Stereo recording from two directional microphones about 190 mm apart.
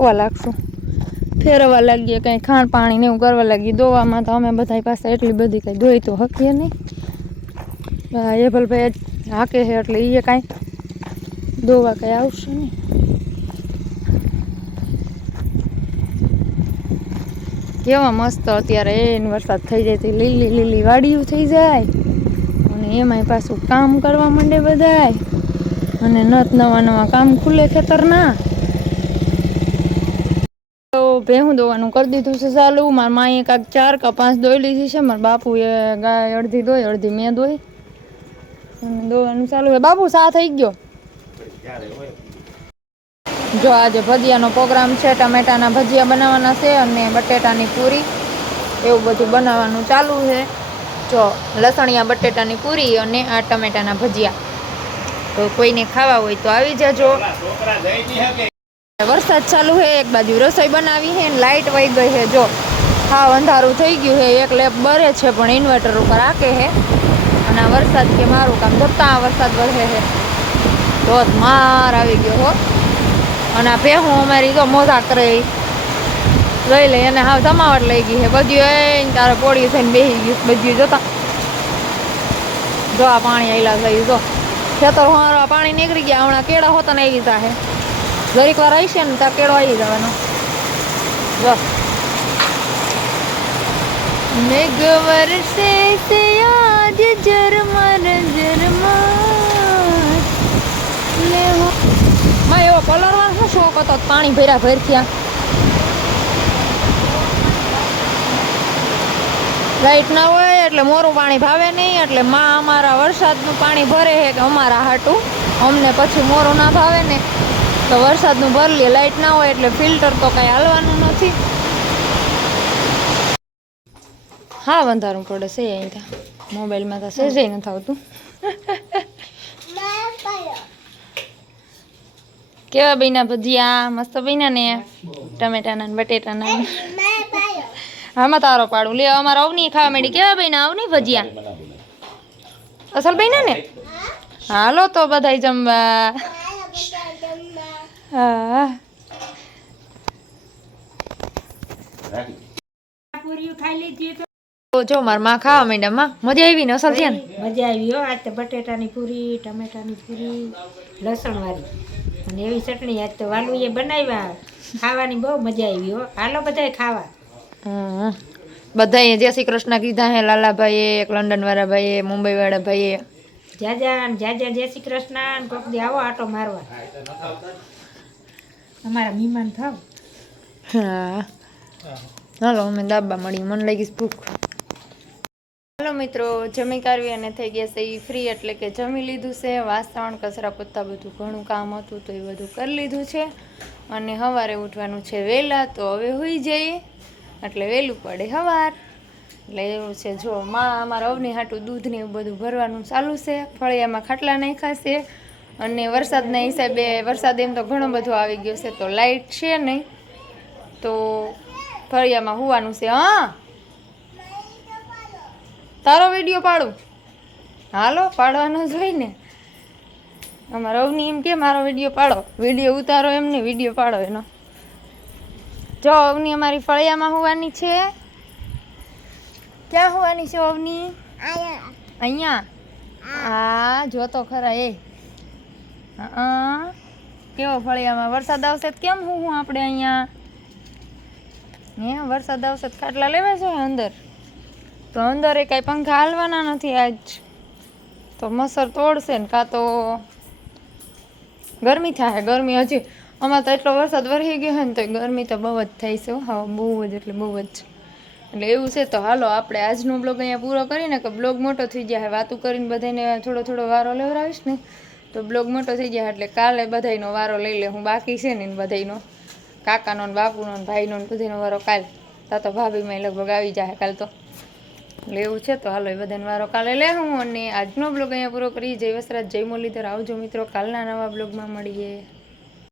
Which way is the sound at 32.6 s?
30° right (ahead or behind).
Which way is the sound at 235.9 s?
15° left (ahead or behind).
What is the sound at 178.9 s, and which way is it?
Speech, 20° right (ahead or behind).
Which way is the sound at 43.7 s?
25° right (ahead or behind).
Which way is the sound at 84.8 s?
15° right (ahead or behind).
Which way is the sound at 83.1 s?
10° right (ahead or behind).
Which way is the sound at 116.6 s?
20° right (ahead or behind).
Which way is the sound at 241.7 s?
15° left (ahead or behind).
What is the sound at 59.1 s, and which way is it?
Speech, 35° right (ahead or behind).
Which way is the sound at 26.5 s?
25° left (ahead or behind).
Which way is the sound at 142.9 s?
5° left (ahead or behind).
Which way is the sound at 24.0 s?
30° left (ahead or behind).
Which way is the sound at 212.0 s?
5° right (ahead or behind).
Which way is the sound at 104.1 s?
25° right (ahead or behind).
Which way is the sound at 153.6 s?
55° right (ahead or behind).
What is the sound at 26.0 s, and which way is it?
Speech, 25° left (ahead or behind).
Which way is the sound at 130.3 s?
10° left (ahead or behind).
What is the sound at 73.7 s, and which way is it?
Speech, centre (ahead or behind).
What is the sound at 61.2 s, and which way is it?
Speech, 10° right (ahead or behind).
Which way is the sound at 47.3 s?
15° right (ahead or behind).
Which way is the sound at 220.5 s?
5° right (ahead or behind).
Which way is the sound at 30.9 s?
35° right (ahead or behind).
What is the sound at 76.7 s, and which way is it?
Speech, 5° right (ahead or behind).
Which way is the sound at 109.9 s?
30° right (ahead or behind).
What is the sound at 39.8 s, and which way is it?
Speech, 15° right (ahead or behind).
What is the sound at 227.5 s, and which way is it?
Speech, 15° left (ahead or behind).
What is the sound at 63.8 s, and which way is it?
Speech, 30° right (ahead or behind).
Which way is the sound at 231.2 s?
20° right (ahead or behind).